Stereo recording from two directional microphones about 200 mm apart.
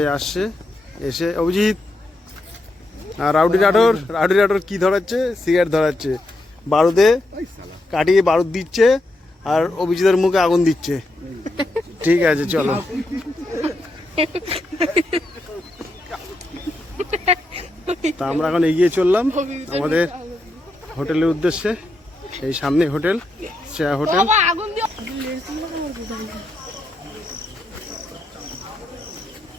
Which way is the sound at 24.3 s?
35° right (ahead or behind).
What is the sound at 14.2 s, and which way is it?
Speech, 30° right (ahead or behind).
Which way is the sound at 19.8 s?
5° right (ahead or behind).